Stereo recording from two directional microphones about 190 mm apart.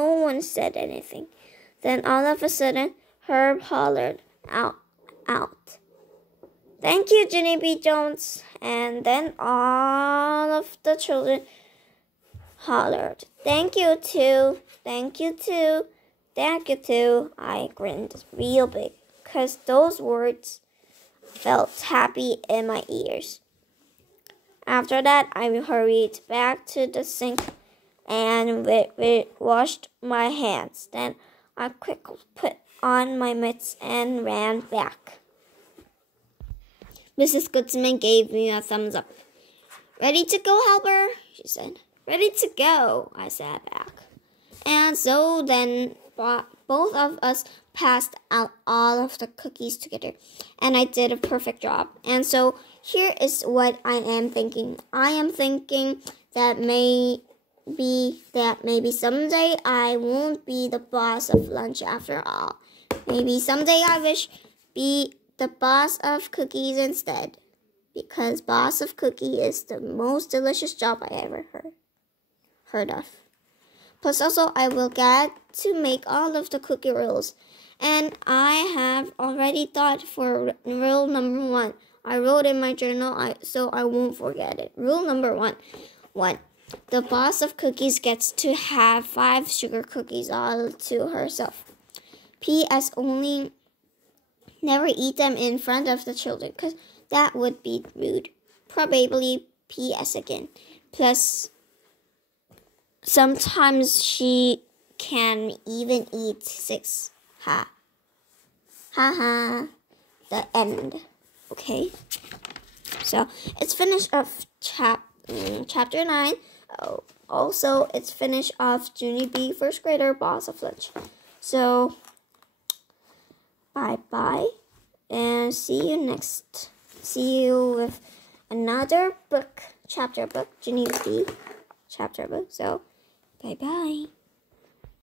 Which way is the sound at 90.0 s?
20° left (ahead or behind).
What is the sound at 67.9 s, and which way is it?
Speech, 20° left (ahead or behind).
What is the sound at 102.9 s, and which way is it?
A woman's voice, 35° left (ahead or behind).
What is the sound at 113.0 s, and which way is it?
A woman's voice, 25° left (ahead or behind).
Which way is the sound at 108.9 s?
20° left (ahead or behind).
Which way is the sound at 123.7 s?
15° left (ahead or behind).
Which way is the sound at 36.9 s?
25° left (ahead or behind).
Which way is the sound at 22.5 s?
5° left (ahead or behind).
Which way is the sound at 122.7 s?
20° left (ahead or behind).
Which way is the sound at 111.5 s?
30° left (ahead or behind).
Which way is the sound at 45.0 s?
30° left (ahead or behind).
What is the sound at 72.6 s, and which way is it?
Speech, 20° left (ahead or behind).